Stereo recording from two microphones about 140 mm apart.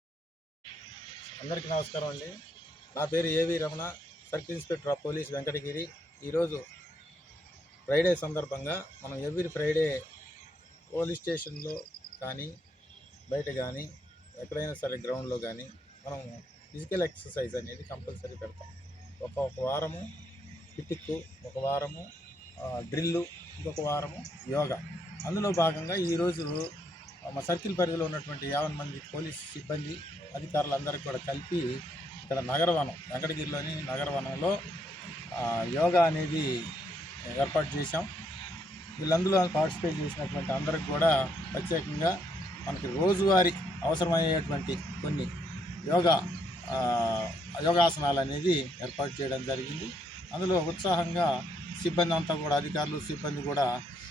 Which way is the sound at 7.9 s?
10° left (ahead or behind).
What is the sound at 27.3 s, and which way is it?
A man's voice, 20° left (ahead or behind).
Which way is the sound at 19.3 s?
15° left (ahead or behind).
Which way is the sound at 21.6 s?
20° left (ahead or behind).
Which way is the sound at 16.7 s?
10° left (ahead or behind).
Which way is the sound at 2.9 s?
15° left (ahead or behind).